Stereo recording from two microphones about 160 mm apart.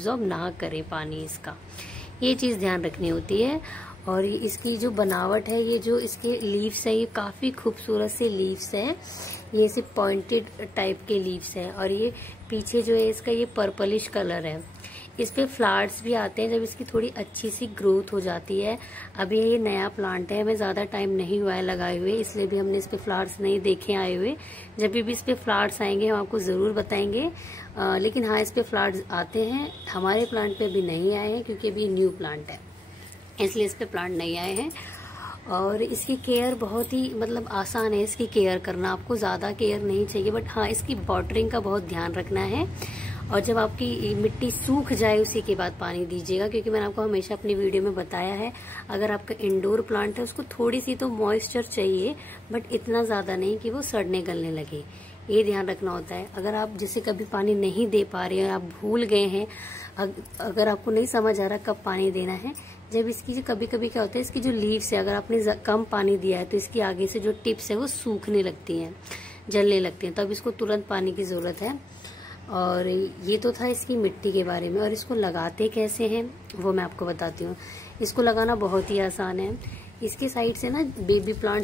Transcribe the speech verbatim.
Absorb ना करे पानी इसका, ये चीज़ ध्यान रखनी होती है। और इसकी जो बनावट है, ये जो इसके लीव्स है, ये काफ़ी खूबसूरत से लीव्स हैं। ये सिर्फ पॉइंटेड टाइप के लीव्स हैं और ये पीछे जो है इसका ये पर्पलिश कलर है। इस पे फ्लावर्स भी आते हैं जब इसकी थोड़ी अच्छी सी ग्रोथ हो जाती है। अभी ये नया प्लांट है, हमें ज़्यादा टाइम नहीं हुआ है लगाए हुए, इसलिए भी हमने इस पे फ्लावर्स नहीं देखे आए हुए। जब भी इस पे फ्लावर्स आएंगे हम आपको ज़रूर बताएंगे। आ, लेकिन हाँ, इस पे फ्लावर्स आते हैं। हमारे प्लांट पे भी नहीं आए हैं क्योंकि अभी न्यू प्लांट है, इसलिए इस पे प्लांट नहीं आए हैं। और इसकी केयर बहुत ही मतलब आसान है इसकी केयर करना, आपको ज़्यादा केयर नहीं चाहिए, बट हाँ इसकी वाटरिंग का बहुत ध्यान रखना है। और जब आपकी मिट्टी सूख जाए उसी के बाद पानी दीजिएगा, क्योंकि मैंने आपको हमेशा अपनी वीडियो में बताया है, अगर आपका इंडोर प्लांट है उसको थोड़ी सी तो मॉइस्चर चाहिए, बट इतना ज़्यादा नहीं कि वो सड़ने गलने लगे, ये ध्यान रखना होता है। अगर आप जैसे कभी पानी नहीं दे पा रहे हैं, आप भूल गए हैं, अगर आपको नहीं समझ आ रहा कब पानी देना है, जब इसकी जो कभी कभी क्या होता है, इसकी जो लीव्स है अगर आपने कम पानी दिया है तो इसकी आगे से जो टिप्स है वो सूखने लगती हैं, जलने लगती हैं, तब इसको तुरंत पानी की ज़रूरत है। और ये तो था इसकी मिट्टी के बारे में। और इसको लगाते कैसे हैं वो मैं आपको बताती हूँ। इसको लगाना बहुत ही आसान है। इसके साइड से ना बेबी प्लांट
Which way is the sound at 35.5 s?
15° left (ahead or behind).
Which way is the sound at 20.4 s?
10° left (ahead or behind).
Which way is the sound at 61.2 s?
15° left (ahead or behind).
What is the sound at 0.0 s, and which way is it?
A woman's voice, 5° left (ahead or behind).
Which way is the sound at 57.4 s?
5° left (ahead or behind).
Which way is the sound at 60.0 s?
20° left (ahead or behind).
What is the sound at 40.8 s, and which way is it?
A woman's voice, 10° left (ahead or behind).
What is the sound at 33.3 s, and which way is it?
A woman's voice, 5° left (ahead or behind).